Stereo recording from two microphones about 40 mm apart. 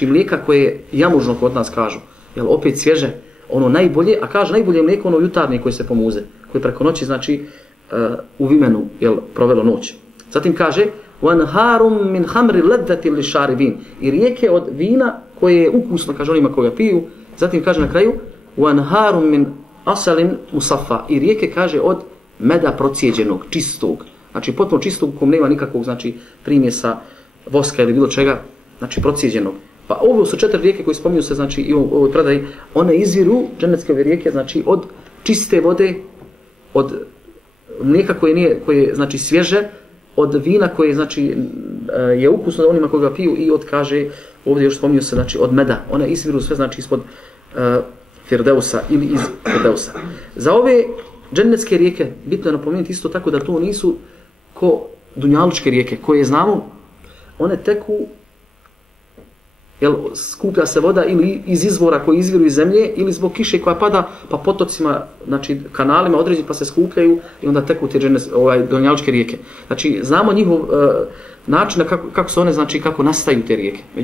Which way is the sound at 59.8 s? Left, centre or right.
Right.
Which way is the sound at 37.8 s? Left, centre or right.
Right.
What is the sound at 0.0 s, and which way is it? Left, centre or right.
Speech, right.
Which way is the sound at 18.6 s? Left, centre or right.
Right.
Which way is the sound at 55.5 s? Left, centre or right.
Right.